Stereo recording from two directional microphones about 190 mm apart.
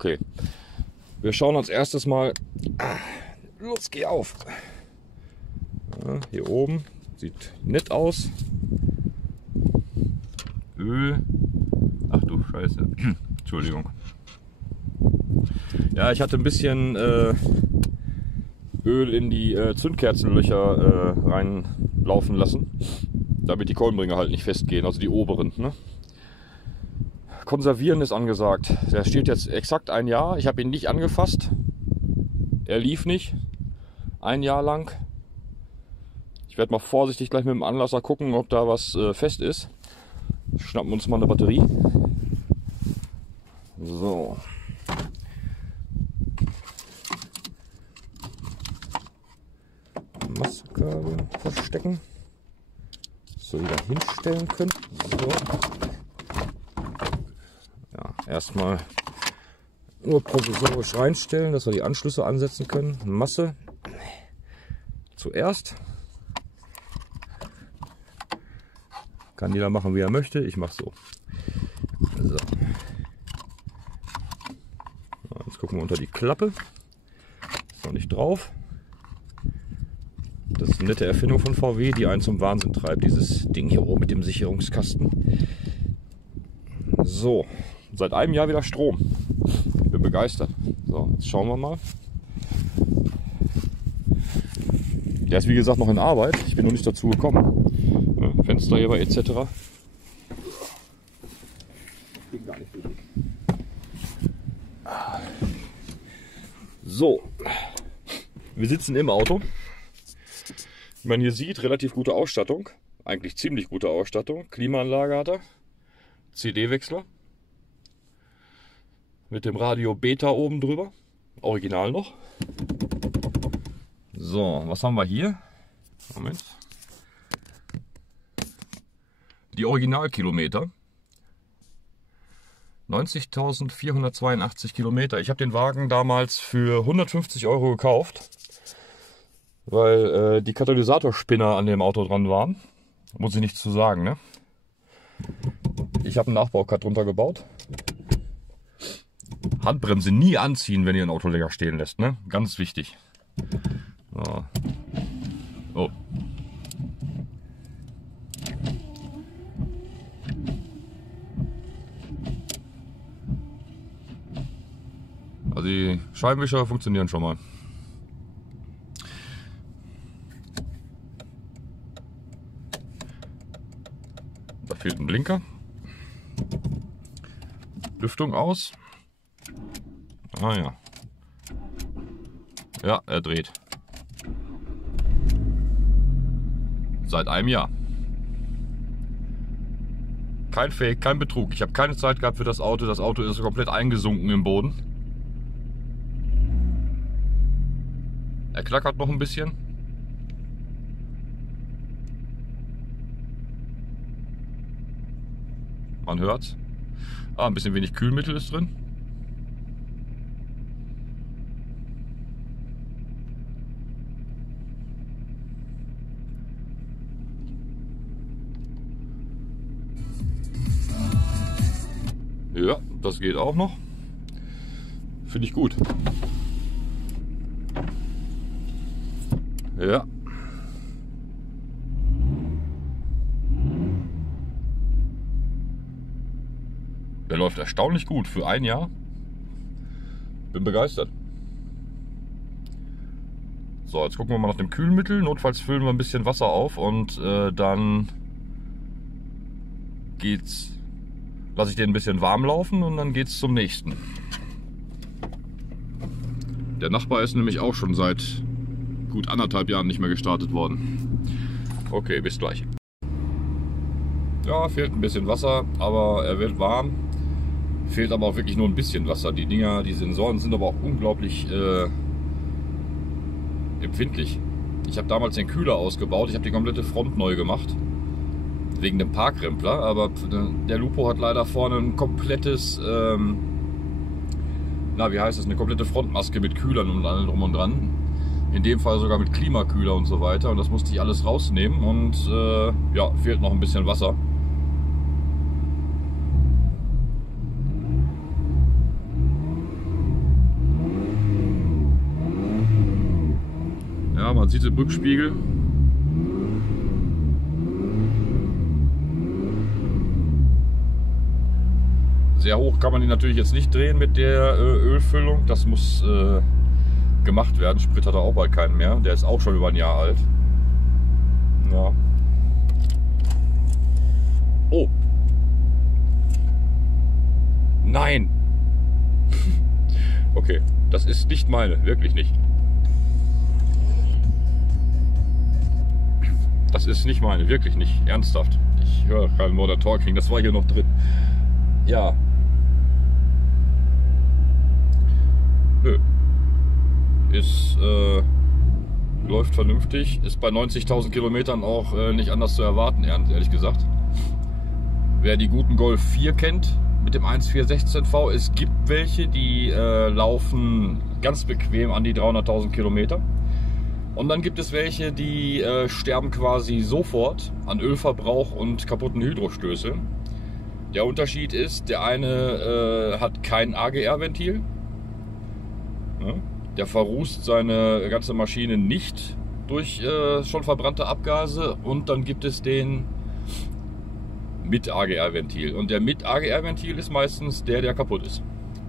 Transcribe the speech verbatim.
Okay, wir schauen uns erstes mal, ah, los, geh auf. Ja, hier oben sieht nett aus. Öl, ach du Scheiße, Entschuldigung. Ja, ich hatte ein bisschen äh, Öl in die äh, Zündkerzenlöcher äh, reinlaufen lassen, damit die Kolbenbringer halt nicht festgehen, also die oberen. Ne? Konservieren ist angesagt. Der steht jetzt exakt ein Jahr. Ich habe ihn nicht angefasst. Er lief nicht. Ein Jahr lang. Ich werde mal vorsichtig gleich mit dem Anlasser gucken, ob da was äh, fest ist. Schnappen uns mal eine Batterie. So. Mastkabel verstecken. So, wieder hinstellen können. So. Ja, erstmal nur provisorisch reinstellen, dass wir die Anschlüsse ansetzen können. Masse zuerst. Kann jeder machen, wie er möchte. Ich mache so. So. Jetzt gucken wir unter die Klappe. Ist noch nicht drauf. Das ist eine nette Erfindung von V W, die einen zum Wahnsinn treibt. Dieses Ding hier oben mit dem Sicherungskasten. So. Seit einem Jahr wieder Strom. Ich bin begeistert. So, jetzt schauen wir mal. Der ist wie gesagt noch in Arbeit. Ich bin noch nicht dazu gekommen. Fensterheber et cetera. Ging gar nicht richtig. So. Wir sitzen im Auto. Wie man hier sieht, relativ gute Ausstattung. Eigentlich ziemlich gute Ausstattung. Klimaanlage hat er. C D-Wechsler. Mit dem Radio Beta oben drüber. Original noch. So, was haben wir hier? Moment. Die Originalkilometer. neunzigtausendvierhundertzweiundachtzig Kilometer. Ich habe den Wagen damals für hundertfünfzig Euro gekauft, weil äh, die Katalysatorspinner an dem Auto dran waren. Muss ich nichts zu sagen, ne? Ich habe einen Nachbaucut drunter gebaut. Handbremse nie anziehen, wenn ihr ein Auto länger stehen lässt, ne? Ganz wichtig. So. Oh. Also die Scheibenwischer funktionieren schon mal. Da fehlt ein Blinker. Lüftung aus. Ah ja. Ja, er dreht. Seit einem Jahr. Kein Fake, kein Betrug. Ich habe keine Zeit gehabt für das Auto. Das Auto ist komplett eingesunken im Boden. Er klackert noch ein bisschen. Man hört's. Ah, ein bisschen wenig Kühlmittel ist drin. Ja, das geht auch noch. Finde ich gut. Ja. Der läuft erstaunlich gut für ein Jahr. Bin begeistert. So, jetzt gucken wir mal nach dem Kühlmittel. Notfalls füllen wir ein bisschen Wasser auf und äh, dann geht's. Lasse ich den ein bisschen warm laufen und dann geht's zum nächsten. Der Nachbar ist nämlich auch schon seit gut anderthalb Jahren nicht mehr gestartet worden. Okay, bis gleich. Ja, fehlt ein bisschen Wasser, aber er wird warm. Fehlt aber auch wirklich nur ein bisschen Wasser. Die Dinger, die Sensoren sind aber auch unglaublich äh, empfindlich. Ich habe damals den Kühler ausgebaut, ich habe die komplette Front neu gemacht. Wegen dem Parkrempler, aber der Lupo hat leider vorne ein komplettes, ähm, na wie heißt es, eine komplette Frontmaske mit Kühlern und allem drum und dran. In dem Fall sogar mit Klimakühler und so weiter, und das musste ich alles rausnehmen und äh, ja, fehlt noch ein bisschen Wasser. Ja, man sieht im Rückspiegel. Sehr hoch kann man ihn natürlich jetzt nicht drehen mit der äh, Ölfüllung. Das muss äh, gemacht werden. Sprit hat er auch bald keinen mehr. Der ist auch schon über ein Jahr alt. Ja. Oh. Nein. Okay, das ist nicht meine. Wirklich nicht. Das ist nicht meine. Wirklich nicht. Ernsthaft. Ich höre keinen Motor Talking. Das war hier noch drin. Ja. Nö. Ist, äh, läuft vernünftig. Ist bei neunzigtausend Kilometern auch äh, nicht anders zu erwarten, ehrlich gesagt. Wer die guten Golf vier kennt mit dem eins vier sechzehn V, es gibt welche, die äh, laufen ganz bequem an die dreihunderttausend Kilometer. Und dann gibt es welche, die äh, sterben quasi sofort an Ölverbrauch und kaputten Hydrostößeln. Der Unterschied ist, der eine äh, hat kein A G R-Ventil. Ja, der verrußt seine ganze Maschine nicht durch äh, schon verbrannte Abgase. Und dann gibt es den mit A G R-Ventil. Und der mit A G R-Ventil ist meistens der, der kaputt ist.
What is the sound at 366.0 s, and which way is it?
Speech, centre (ahead or behind).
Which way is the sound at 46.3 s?
30° right (ahead or behind).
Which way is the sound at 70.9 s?
5° right (ahead or behind).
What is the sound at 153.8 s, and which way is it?
Horse, 5° right (ahead or behind).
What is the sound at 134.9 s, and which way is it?
Speech, 5° left (ahead or behind).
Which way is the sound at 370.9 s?
5° right (ahead or behind).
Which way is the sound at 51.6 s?
15° right (ahead or behind).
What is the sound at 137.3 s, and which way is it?
Writing, 10° right (ahead or behind).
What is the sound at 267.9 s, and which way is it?
Speech, 5° right (ahead or behind).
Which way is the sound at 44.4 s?
15° right (ahead or behind).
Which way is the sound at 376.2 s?
5° right (ahead or behind).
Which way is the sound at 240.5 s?
25° right (ahead or behind).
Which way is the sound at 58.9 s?
5° left (ahead or behind).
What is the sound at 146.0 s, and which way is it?
Speech, 15° right (ahead or behind).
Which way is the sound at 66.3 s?
20° left (ahead or behind).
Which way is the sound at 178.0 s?
10° right (ahead or behind).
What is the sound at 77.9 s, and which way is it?
Speech, 10° right (ahead or behind).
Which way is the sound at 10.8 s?
5° right (ahead or behind).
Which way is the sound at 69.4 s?
15° right (ahead or behind).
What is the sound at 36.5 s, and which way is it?
Speech, 5° left (ahead or behind).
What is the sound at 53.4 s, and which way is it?
Speech, 15° right (ahead or behind).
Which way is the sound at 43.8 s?
10° right (ahead or behind).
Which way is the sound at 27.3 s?
10° right (ahead or behind).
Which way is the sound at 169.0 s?
Centre (ahead or behind).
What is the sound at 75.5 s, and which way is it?
Speech, 10° right (ahead or behind).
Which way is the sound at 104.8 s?
20° left (ahead or behind).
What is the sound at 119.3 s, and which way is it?
Speech, 5° left (ahead or behind).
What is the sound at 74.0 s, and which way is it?
Rub, centre (ahead or behind).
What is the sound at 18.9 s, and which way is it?
Speech, 10° right (ahead or behind).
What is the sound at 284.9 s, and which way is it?
Speech, 5° right (ahead or behind).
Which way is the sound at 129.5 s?
15° left (ahead or behind).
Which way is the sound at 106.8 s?
30° left (ahead or behind).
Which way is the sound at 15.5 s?
5° right (ahead or behind).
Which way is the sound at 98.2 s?
5° left (ahead or behind).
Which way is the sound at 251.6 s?
10° right (ahead or behind).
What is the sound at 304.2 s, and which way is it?
Speech, 5° right (ahead or behind).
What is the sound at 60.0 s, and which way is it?
Speech, 10° right (ahead or behind).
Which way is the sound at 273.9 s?
Centre (ahead or behind).